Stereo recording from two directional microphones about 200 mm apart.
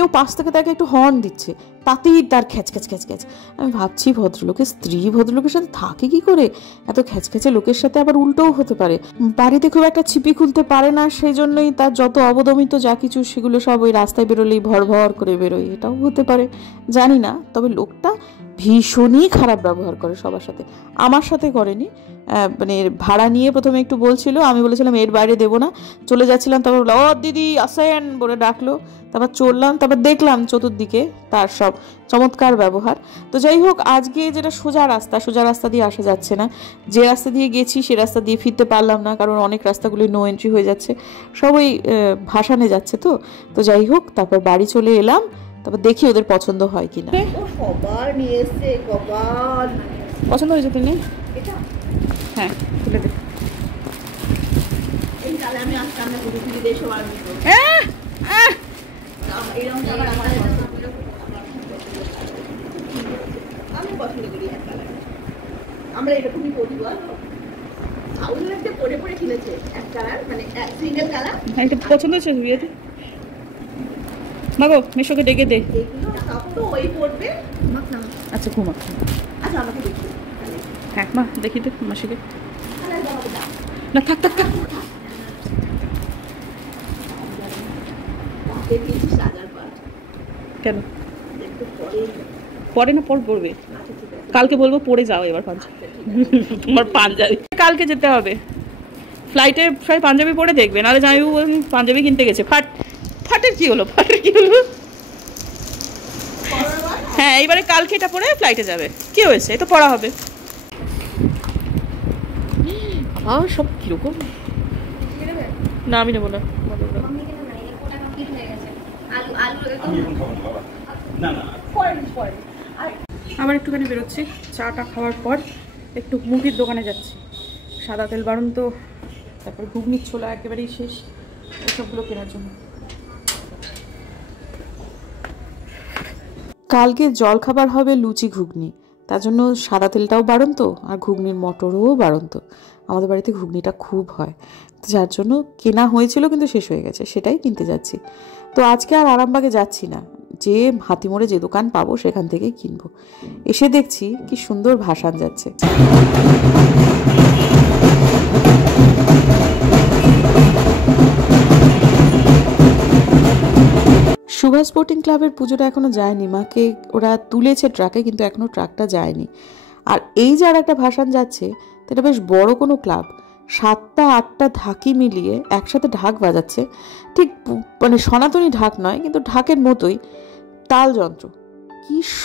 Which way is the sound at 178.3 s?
35° left (ahead or behind).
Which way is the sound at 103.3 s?
10° right (ahead or behind).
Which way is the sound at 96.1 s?
25° right (ahead or behind).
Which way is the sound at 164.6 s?
30° left (ahead or behind).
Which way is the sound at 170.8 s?
30° left (ahead or behind).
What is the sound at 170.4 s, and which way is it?
A woman's voice, 15° left (ahead or behind).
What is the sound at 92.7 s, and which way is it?
Speech, 35° right (ahead or behind).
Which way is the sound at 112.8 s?
20° right (ahead or behind).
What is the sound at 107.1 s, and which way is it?
Speech, 5° right (ahead or behind).